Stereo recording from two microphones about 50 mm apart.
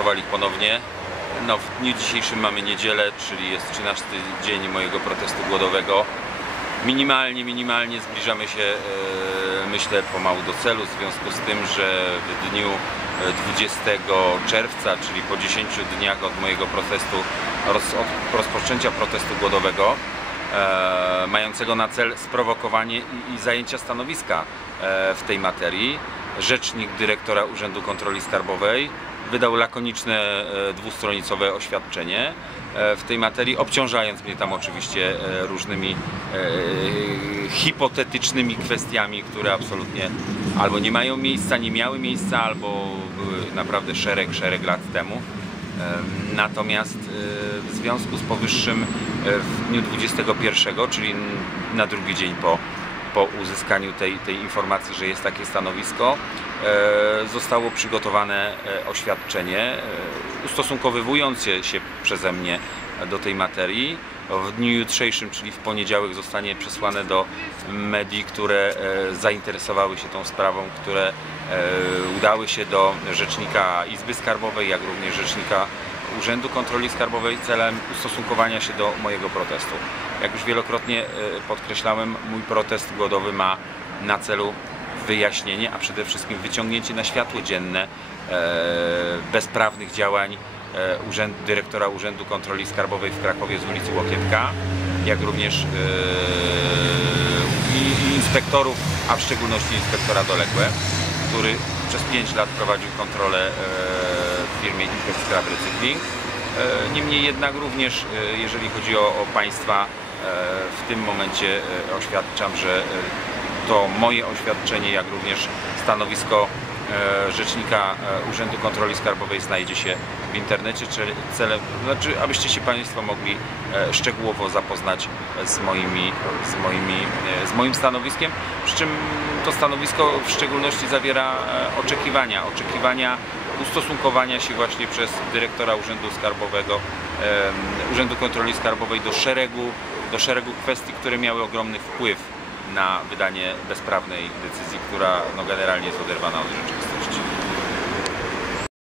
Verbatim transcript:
Ponownie. No, w dniu dzisiejszym mamy niedzielę, czyli jest trzynasty dzień mojego protestu głodowego. Minimalnie, minimalnie zbliżamy się, e, myślę, pomału do celu, w związku z tym, że w dniu dwudziestego czerwca, czyli po dziesięciu dniach od mojego protestu, roz, od rozpoczęcia protestu głodowego, e, mającego na cel sprowokowanie i, i zajęcia stanowiska e, w tej materii, rzecznik dyrektora Urzędu Kontroli Skarbowej wydał lakoniczne dwustronicowe oświadczenie w tej materii, obciążając mnie tam oczywiście różnymi hipotetycznymi kwestiami, które absolutnie albo nie mają miejsca, nie miały miejsca, albo były naprawdę szereg, szereg lat temu. Natomiast w związku z powyższym w dniu dwudziestego pierwszego, czyli na drugi dzień po po uzyskaniu tej, tej informacji, że jest takie stanowisko, e, zostało przygotowane oświadczenie, e, ustosunkowywując się przeze mnie do tej materii. W dniu jutrzejszym, czyli w poniedziałek, zostanie przesłane do medii, które e, zainteresowały się tą sprawą, które e, udały się do Rzecznika Izby Skarbowej, jak również Rzecznika Urzędu Kontroli Skarbowej celem ustosunkowania się do mojego protestu. Jak już wielokrotnie podkreślałem, mój protest głodowy ma na celu wyjaśnienie, a przede wszystkim wyciągnięcie na światło dzienne bezprawnych działań Urząd, dyrektora Urzędu Kontroli Skarbowej w Krakowie z ulicy Łokietka, jak również i inspektorów, a w szczególności inspektora Doległe, który przez pięć lat prowadził kontrolę w firmie Impact Scrap Recycling. Niemniej jednak również, jeżeli chodzi o, o Państwa, w tym momencie oświadczam, że to moje oświadczenie, jak również stanowisko Rzecznika Urzędu Kontroli Skarbowej znajdzie się w internecie, celem, znaczy, abyście się Państwo mogli szczegółowo zapoznać z, moimi, z, moimi, z moim stanowiskiem, przy czym to stanowisko w szczególności zawiera oczekiwania, oczekiwania ustosunkowania się właśnie przez dyrektora Urzędu Skarbowego, Urzędu Kontroli Skarbowej do szeregu, do szeregu kwestii, które miały ogromny wpływ na wydanie bezprawnej decyzji, która no, generalnie jest oderwana od rzeczywistości.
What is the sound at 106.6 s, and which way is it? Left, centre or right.
Speech, centre.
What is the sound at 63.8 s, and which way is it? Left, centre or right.
Speech, centre.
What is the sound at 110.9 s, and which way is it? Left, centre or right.
Speech, centre.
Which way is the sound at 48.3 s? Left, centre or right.
Centre.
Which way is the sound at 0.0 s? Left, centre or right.
Centre.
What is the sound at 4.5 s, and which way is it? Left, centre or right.
Speech, centre.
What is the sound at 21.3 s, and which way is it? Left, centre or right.
Speech, centre.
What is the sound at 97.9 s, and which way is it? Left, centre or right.
Speech, centre.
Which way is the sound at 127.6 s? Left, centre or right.
Centre.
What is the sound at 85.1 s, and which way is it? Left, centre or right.
Speech, centre.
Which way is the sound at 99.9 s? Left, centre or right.
Centre.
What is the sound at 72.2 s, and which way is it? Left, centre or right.
Speech, centre.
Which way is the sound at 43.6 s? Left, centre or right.
Centre.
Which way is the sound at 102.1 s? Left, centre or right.
Centre.